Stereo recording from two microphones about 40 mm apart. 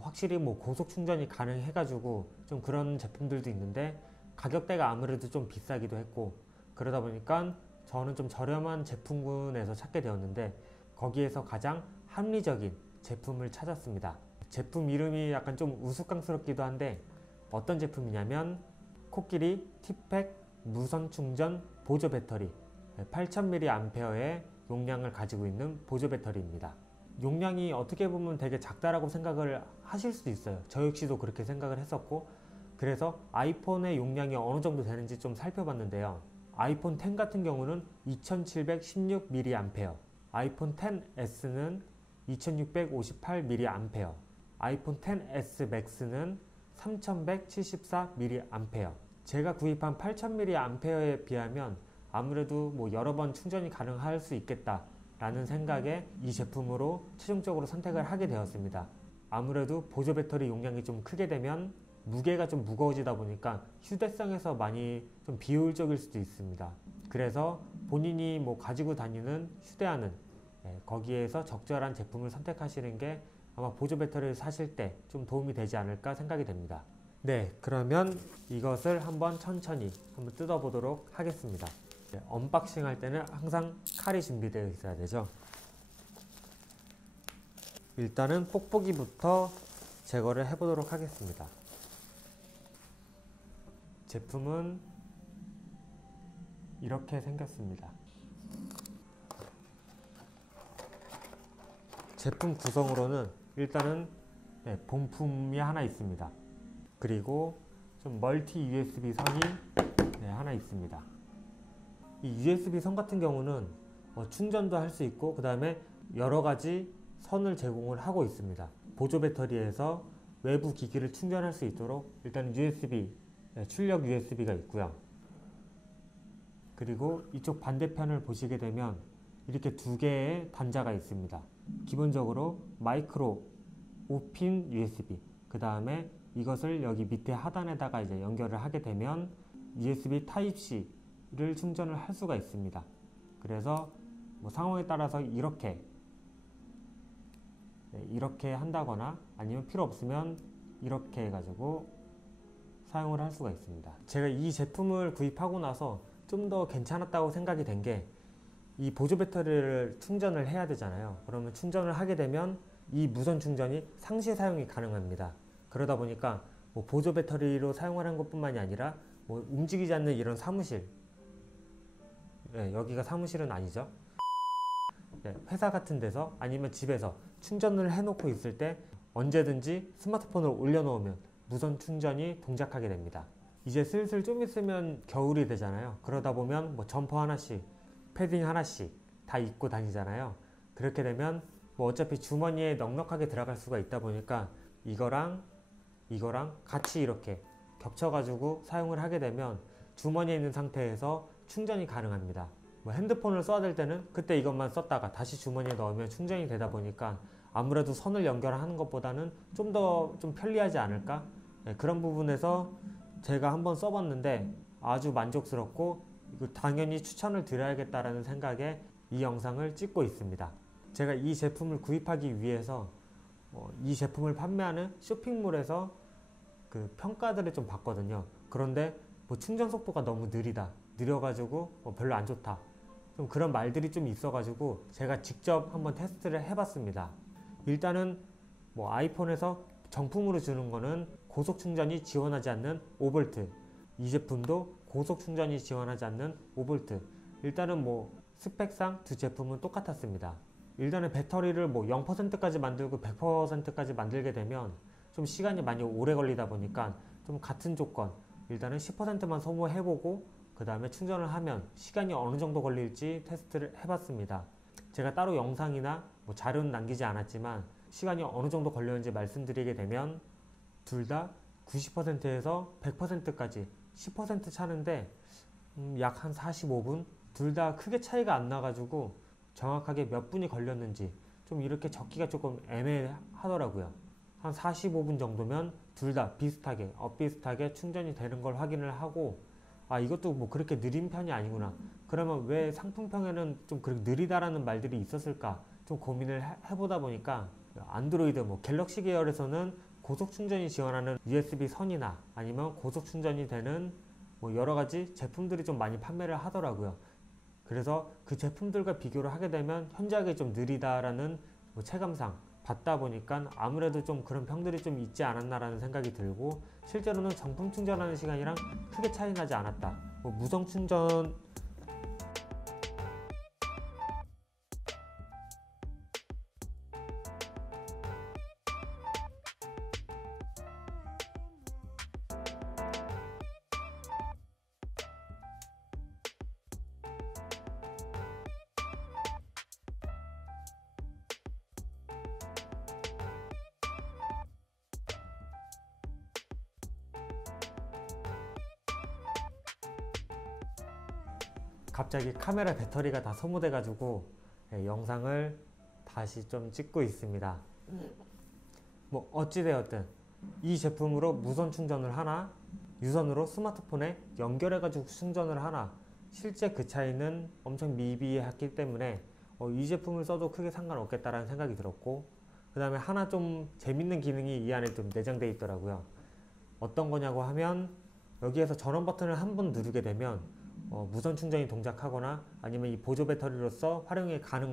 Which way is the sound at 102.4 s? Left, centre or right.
Centre.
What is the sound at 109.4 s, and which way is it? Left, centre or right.
A man's voice, centre.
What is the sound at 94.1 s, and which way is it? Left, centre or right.
A man's voice, centre.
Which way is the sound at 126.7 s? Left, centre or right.
Centre.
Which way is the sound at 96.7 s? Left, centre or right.
Right.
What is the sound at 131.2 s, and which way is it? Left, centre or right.
Speech, centre.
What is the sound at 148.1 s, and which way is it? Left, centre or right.
Speech, centre.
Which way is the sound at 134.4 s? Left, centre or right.
Centre.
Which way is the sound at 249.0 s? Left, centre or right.
Centre.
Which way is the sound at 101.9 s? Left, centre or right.
Left.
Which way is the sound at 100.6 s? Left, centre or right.
Left.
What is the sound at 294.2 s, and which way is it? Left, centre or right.
Speech, centre.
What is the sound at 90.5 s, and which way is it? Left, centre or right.
A man's voice, centre.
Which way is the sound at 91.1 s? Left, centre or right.
Centre.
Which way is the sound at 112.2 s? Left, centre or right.
Centre.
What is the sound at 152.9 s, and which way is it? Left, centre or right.
Speech, centre.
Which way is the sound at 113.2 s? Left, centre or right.
Centre.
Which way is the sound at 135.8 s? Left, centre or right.
Centre.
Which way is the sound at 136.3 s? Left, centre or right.
Centre.